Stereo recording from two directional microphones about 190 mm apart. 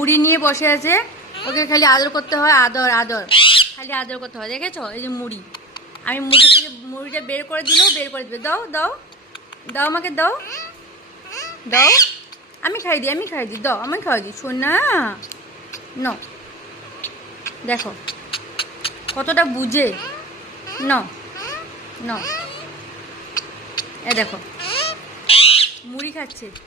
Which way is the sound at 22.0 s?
15° left (ahead or behind).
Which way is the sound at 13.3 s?
15° left (ahead or behind).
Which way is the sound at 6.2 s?
30° left (ahead or behind).